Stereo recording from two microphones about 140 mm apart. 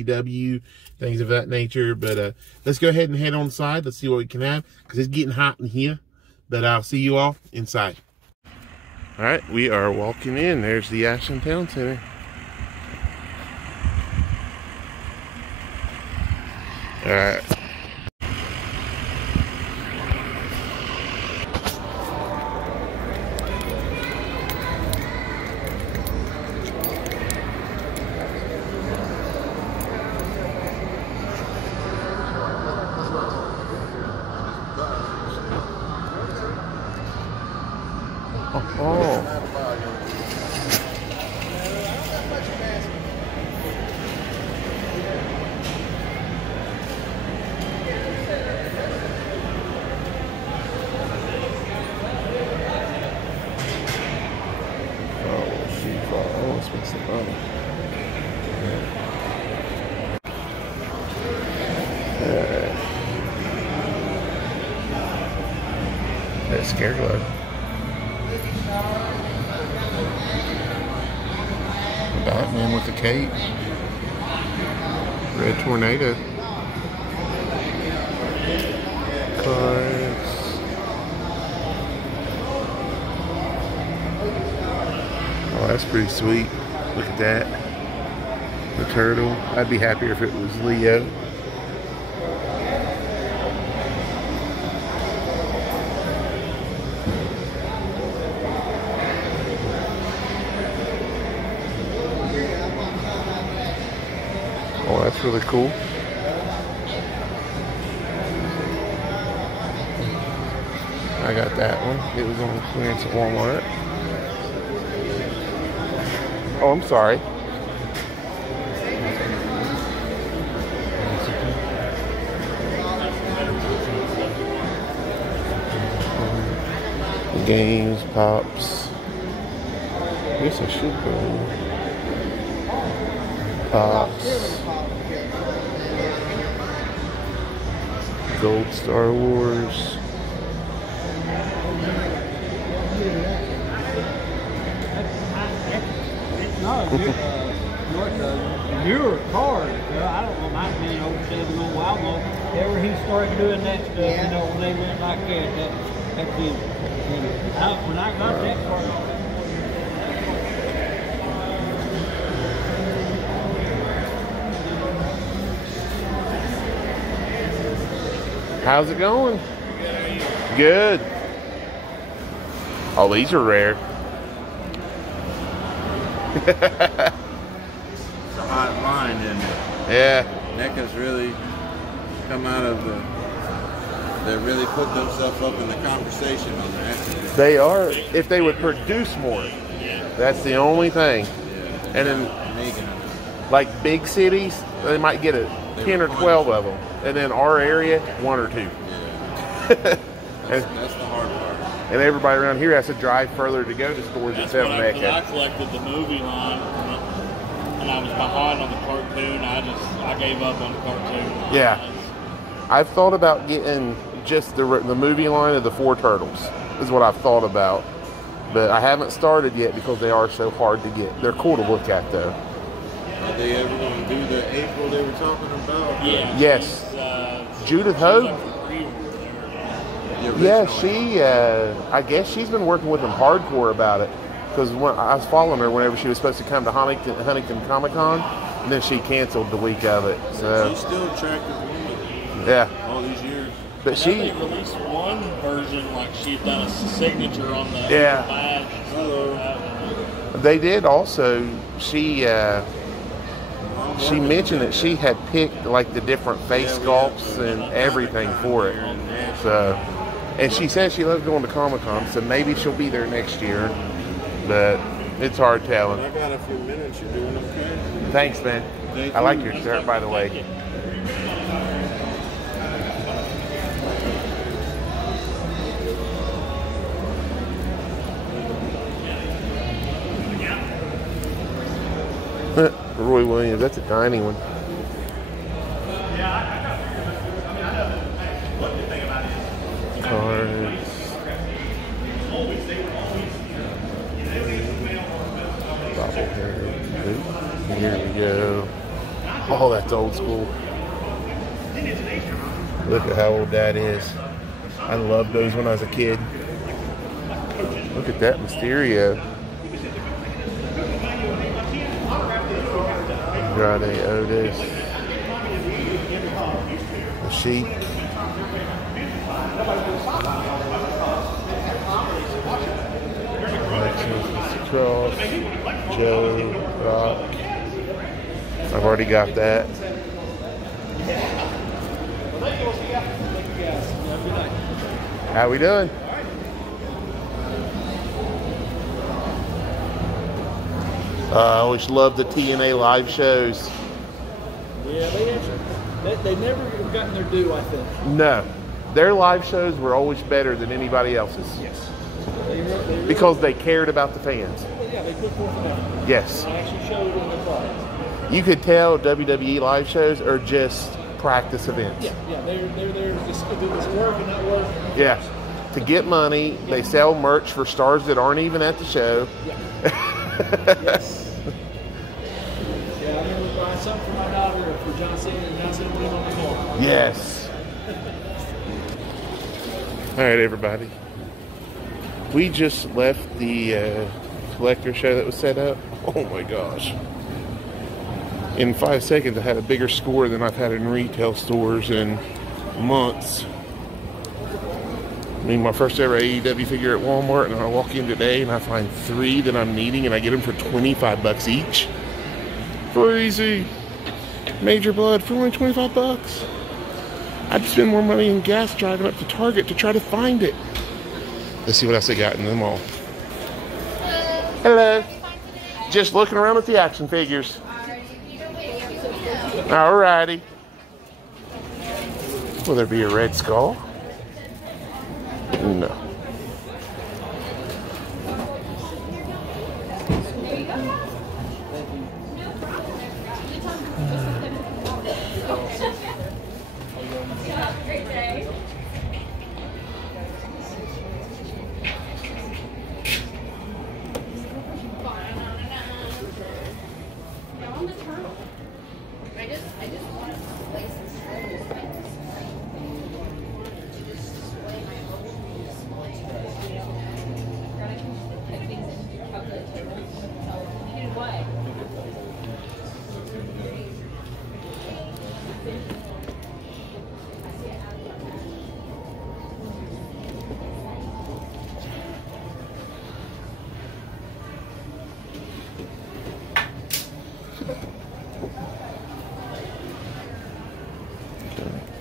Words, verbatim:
W, things of that nature. But uh, let's go ahead and head on inside. Let's see what we can have, because it's getting hot in here. But I'll see you all inside. All right, we are walking in. There's the Ashland Town Center. All right. Oh. That scare glove. Batman with the cape. Red Tornado. Cards. Oh, that's pretty sweet. Look at that. The turtle. I'd be happier if it was Leo. Oh, that's really cool. I got that one. It was on clearance at Walmart. Oh, I'm sorry. Games, Pops. I guess I should go. Pops. Gold Star Wars. No, your card. I don't know, might have been over there a little while ago. Ever he started doing that stuff, yeah. You know, when they went like that, that, that did. I, when I got that card, how's it going? Good. Oh, these are rare. It's a hot line, isn't it? Yeah. N E C A's really come out of the, they really put themselves up in the conversation on that. They are, if they would produce more. Yeah. That's the only thing. Yeah. And then, like big cities, they might get a ten or twelve of them. And then our area, one or two. Yeah. that's, and, that's the hard part. And everybody around here has to drive further to go to stores that sell N E C A. I collected the movie line, and I was behind on the cartoon. I just, I gave up on the cartoon. Yeah. I've thought about getting just the the movie line of the Four Turtles, is what I've thought about. But I haven't started yet because they are so hard to get. They're cool to look at, though. Are they ever going to do the April they were talking about? Yeah. Yes. Uh, Judith Hogue? Yeah, she, uh, I guess she's been working with them hardcore about it. Because when I was following her whenever she was supposed to come to Huntington, Huntington Comic Con, and then she canceled the week of it. So. She's still attractive woman. Yeah. All these years. But she they released one version, like she'd done a signature on the yeah. badge. Hello. They did also. She. Uh, She mentioned that she had picked like the different face sculpts and everything for it. So, and she says she loves going to Comic-Con, so maybe she'll be there next year. But it's hard telling. I got a few minutes. You're doing okay? Thanks, man. Thank I like you. your shirt, by the way. Roy Williams, that's a tiny one. Cards. Bobblehead. Here we go. Oh, that's old school. Look at how old that is. I loved those when I was a kid. Look at that Mysterio. Andrade Otis. The Sheik. Alexis Cross. Joe Rock. I've already got that. How we doing? Uh, I always love the T N A live shows. Yeah, they actually, they, they never have gotten their due, I think. No. Their live shows were always better than anybody else's. Yes. They, they really, because they cared about the fans. Yeah, they put forth an effort. Yes. They actually showed in their products. You could tell W W E live shows are just practice events. Yeah, yeah. They're, they're, they're just, does it work and not work? Yeah. To get money, yeah. They sell merch for stars that aren't even at the show. Yeah. Yes. Yeah, I remember buying something for my daughter for John Cena, and John Cena went on the floor. Yes. All right, everybody. We just left the uh, collector show that was set up. Oh my gosh. In five seconds, I had a bigger score than I've had in retail stores in months. I mean, my first ever A E W figure at Walmart, and I walk in today and I find three that I'm needing, and I get them for twenty-five bucks each. Crazy. Major Blood for only twenty-five bucks. I'd spend more money in gas driving up to Target to try to find it. Let's see what else they got in the mall. Hello. Just looking around at the action figures. Alrighty. Will there be a Red Skull? No.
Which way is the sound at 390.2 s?
10° left (ahead or behind).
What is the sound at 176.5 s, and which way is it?
Speech, 10° left (ahead or behind).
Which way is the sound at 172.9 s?
10° right (ahead or behind).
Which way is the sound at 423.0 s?
15° left (ahead or behind).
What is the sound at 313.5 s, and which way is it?
Speech, 20° left (ahead or behind).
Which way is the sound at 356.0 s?
20° left (ahead or behind).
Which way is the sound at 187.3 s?
25° left (ahead or behind).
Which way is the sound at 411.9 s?
15° left (ahead or behind).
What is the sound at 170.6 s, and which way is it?
Speech, 15° left (ahead or behind).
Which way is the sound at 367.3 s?
30° left (ahead or behind).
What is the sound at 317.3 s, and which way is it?
Speech, 25° left (ahead or behind).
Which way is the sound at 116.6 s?
10° right (ahead or behind).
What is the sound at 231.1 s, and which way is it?
Speech, 20° left (ahead or behind).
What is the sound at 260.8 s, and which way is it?
Speech, 10° left (ahead or behind).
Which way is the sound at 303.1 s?
15° left (ahead or behind).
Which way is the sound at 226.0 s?
35° left (ahead or behind).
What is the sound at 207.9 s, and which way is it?
Vehicle, 45° left (ahead or behind).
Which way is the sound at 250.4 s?
5° left (ahead or behind).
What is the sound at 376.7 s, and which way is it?
Speech, 30° left (ahead or behind).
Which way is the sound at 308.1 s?
15° left (ahead or behind).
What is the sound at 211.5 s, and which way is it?
Speech, 25° left (ahead or behind).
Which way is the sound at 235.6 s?
30° left (ahead or behind).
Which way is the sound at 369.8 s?
20° left (ahead or behind).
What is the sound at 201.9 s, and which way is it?
Speech, 5° left (ahead or behind).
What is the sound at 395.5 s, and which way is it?
Speech, 10° left (ahead or behind).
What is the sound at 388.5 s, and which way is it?
Speech, 5° left (ahead or behind).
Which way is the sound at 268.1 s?
15° right (ahead or behind).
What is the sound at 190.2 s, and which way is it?
Speech, 15° left (ahead or behind).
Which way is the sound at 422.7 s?
Centre (ahead or behind).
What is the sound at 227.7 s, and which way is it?
Speech, 25° left (ahead or behind).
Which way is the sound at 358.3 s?
25° left (ahead or behind).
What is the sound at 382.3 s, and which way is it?
Speech, 15° left (ahead or behind).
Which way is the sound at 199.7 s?
20° left (ahead or behind).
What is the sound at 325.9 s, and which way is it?
A man's voice, 50° left (ahead or behind).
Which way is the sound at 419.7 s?
5° left (ahead or behind).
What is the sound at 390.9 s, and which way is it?
Speech, centre (ahead or behind).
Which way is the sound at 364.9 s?
25° left (ahead or behind).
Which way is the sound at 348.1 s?
15° left (ahead or behind).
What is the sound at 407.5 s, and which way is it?
Speech, 5° left (ahead or behind).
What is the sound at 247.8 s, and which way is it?
Speech, 20° left (ahead or behind).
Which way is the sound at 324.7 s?
45° left (ahead or behind).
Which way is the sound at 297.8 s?
35° left (ahead or behind).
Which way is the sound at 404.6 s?
10° left (ahead or behind).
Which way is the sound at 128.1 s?
25° left (ahead or behind).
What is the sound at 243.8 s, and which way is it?
Speech, 25° left (ahead or behind).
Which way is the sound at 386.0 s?
Centre (ahead or behind).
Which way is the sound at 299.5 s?
30° left (ahead or behind).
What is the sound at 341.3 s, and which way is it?
A man's voice, 30° left (ahead or behind).